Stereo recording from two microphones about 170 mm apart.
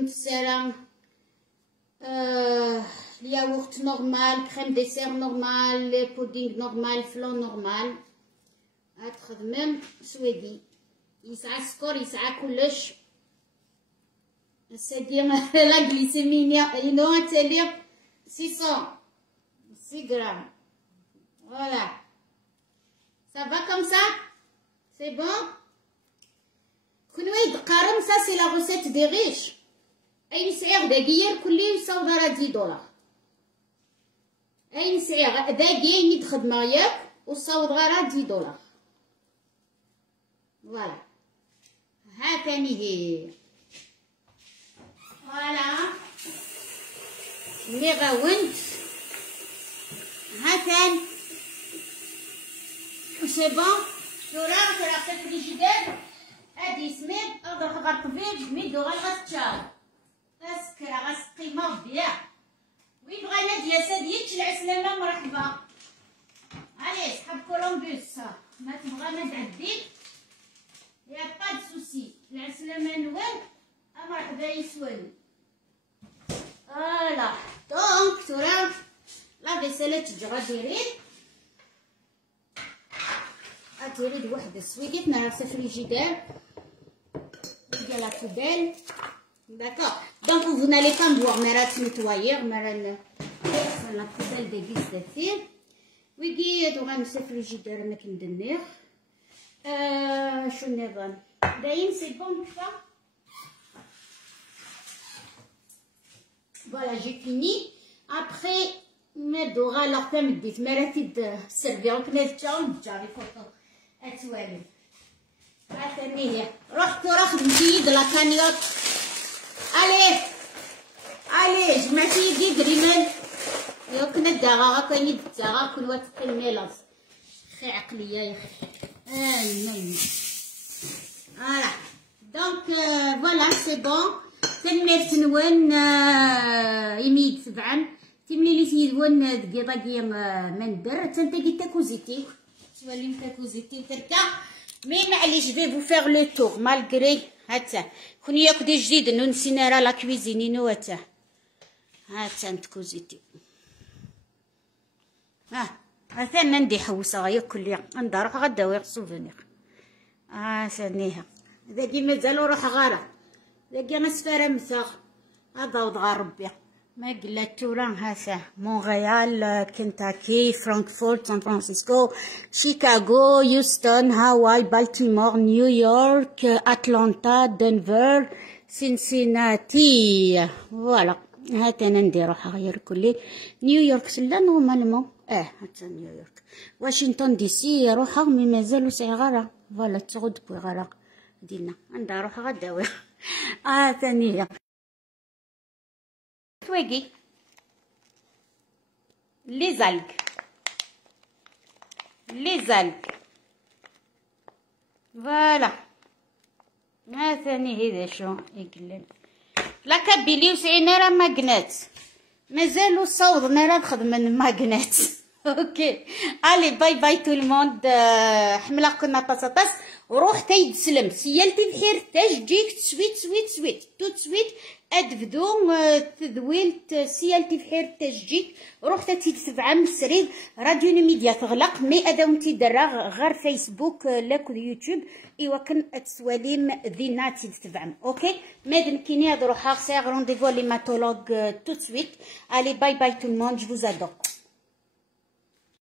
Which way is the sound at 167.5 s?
10° left (ahead or behind).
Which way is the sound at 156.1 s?
15° left (ahead or behind).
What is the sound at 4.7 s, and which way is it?
Child singing, 20° right (ahead or behind).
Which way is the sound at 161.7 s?
20° left (ahead or behind).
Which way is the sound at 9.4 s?
25° right (ahead or behind).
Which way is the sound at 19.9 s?
20° right (ahead or behind).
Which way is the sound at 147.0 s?
Centre (ahead or behind).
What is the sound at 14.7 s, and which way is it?
Child singing, 25° right (ahead or behind).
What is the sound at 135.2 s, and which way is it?
A woman's voice, 20° right (ahead or behind).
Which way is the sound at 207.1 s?
10° left (ahead or behind).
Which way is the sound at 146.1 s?
20° left (ahead or behind).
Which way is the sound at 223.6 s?
10° right (ahead or behind).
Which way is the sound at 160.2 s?
5° left (ahead or behind).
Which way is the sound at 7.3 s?
25° right (ahead or behind).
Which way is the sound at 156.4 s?
5° left (ahead or behind).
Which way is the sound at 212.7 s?
10° right (ahead or behind).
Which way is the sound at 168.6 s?
15° right (ahead or behind).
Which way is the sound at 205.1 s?
10° left (ahead or behind).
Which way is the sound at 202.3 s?
5° left (ahead or behind).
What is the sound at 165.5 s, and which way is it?
A woman's voice, 15° left (ahead or behind).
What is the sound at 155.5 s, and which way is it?
Speech, centre (ahead or behind).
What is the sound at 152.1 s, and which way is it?
A woman's voice, 5° left (ahead or behind).